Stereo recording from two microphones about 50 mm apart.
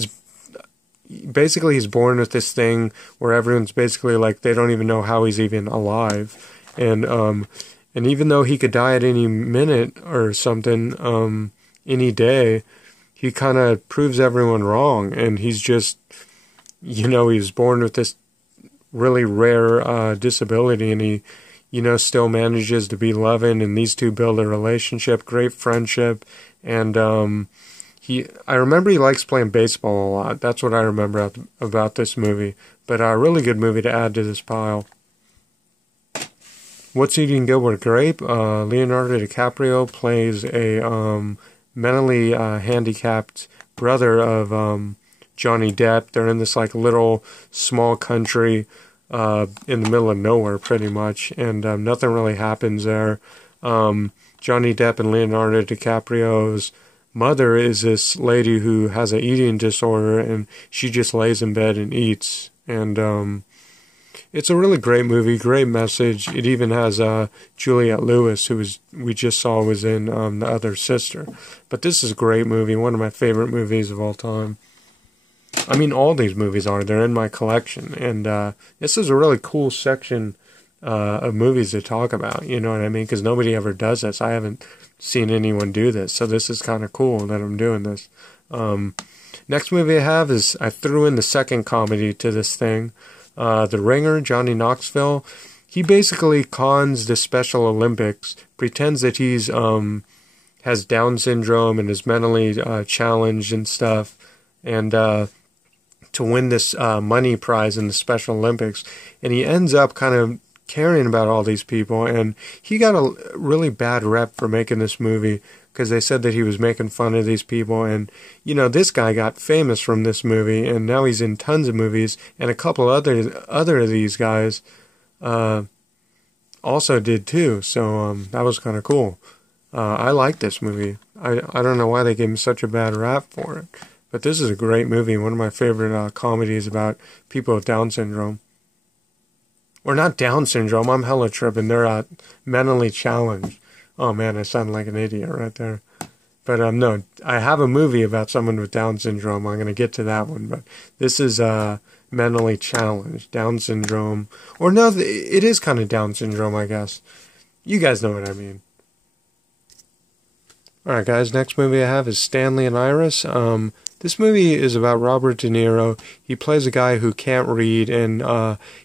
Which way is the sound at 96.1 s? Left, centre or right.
Centre.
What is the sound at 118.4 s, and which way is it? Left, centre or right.
Speech, left.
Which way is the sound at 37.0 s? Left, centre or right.
Left.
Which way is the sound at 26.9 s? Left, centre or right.
Left.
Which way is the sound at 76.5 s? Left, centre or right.
Centre.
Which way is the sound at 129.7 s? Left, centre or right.
Left.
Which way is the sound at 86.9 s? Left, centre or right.
Left.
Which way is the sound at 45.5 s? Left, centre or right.
Left.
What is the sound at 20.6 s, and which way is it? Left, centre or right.
Speech, centre.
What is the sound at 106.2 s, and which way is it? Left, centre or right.
Speech, centre.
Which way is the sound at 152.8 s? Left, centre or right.
Centre.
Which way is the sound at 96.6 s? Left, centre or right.
Left.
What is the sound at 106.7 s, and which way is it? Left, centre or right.
Speech, centre.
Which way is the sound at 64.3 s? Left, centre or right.
Centre.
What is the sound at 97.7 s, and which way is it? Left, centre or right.
Speech, left.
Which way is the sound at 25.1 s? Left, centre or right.
Centre.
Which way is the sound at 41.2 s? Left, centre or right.
Centre.